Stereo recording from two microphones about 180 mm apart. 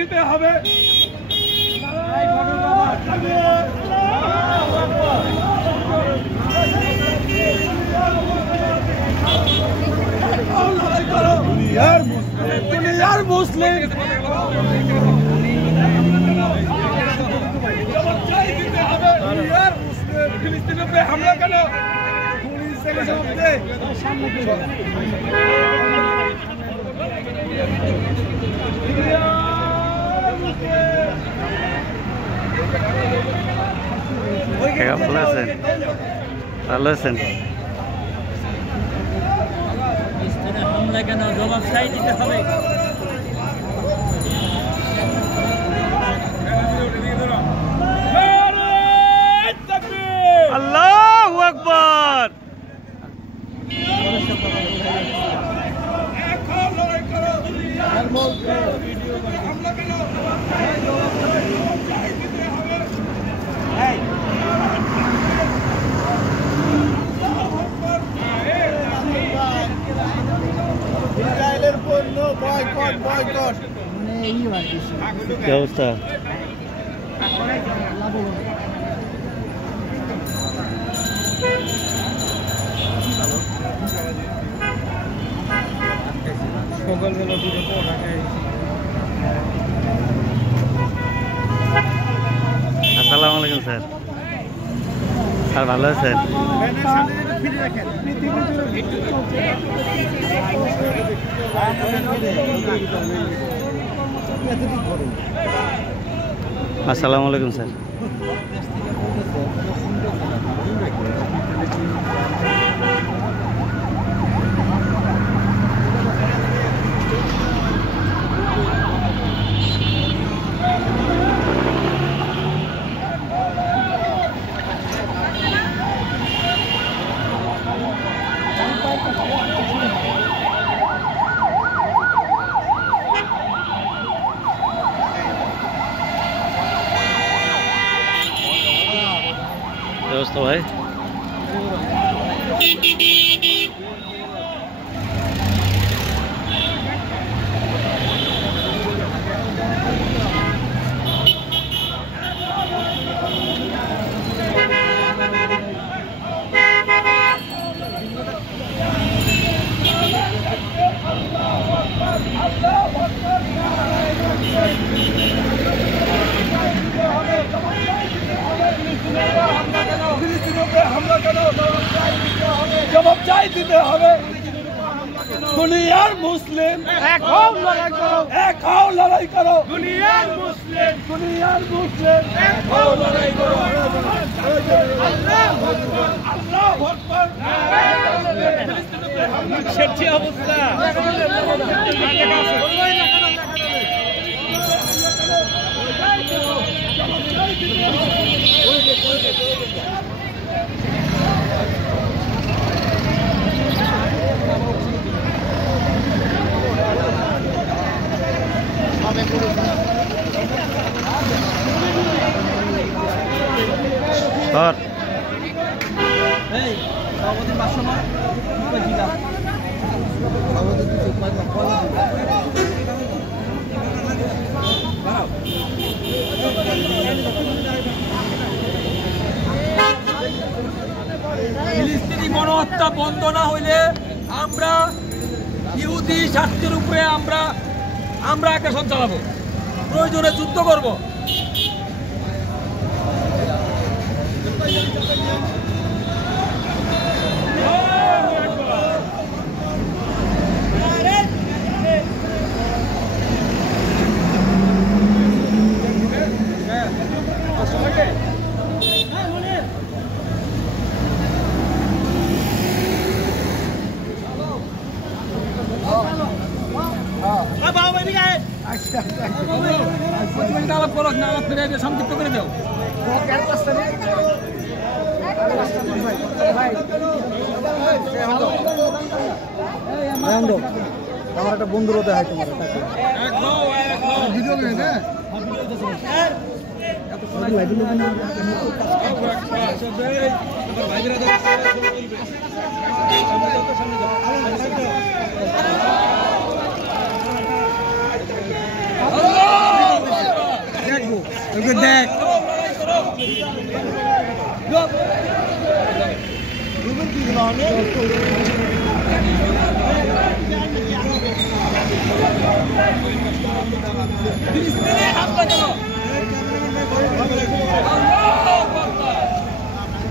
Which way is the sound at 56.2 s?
50° left (ahead or behind).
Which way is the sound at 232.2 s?
5° right (ahead or behind).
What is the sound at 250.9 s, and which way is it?
Vehicle, 50° right (ahead or behind).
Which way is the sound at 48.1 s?
40° left (ahead or behind).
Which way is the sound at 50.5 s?
Centre (ahead or behind).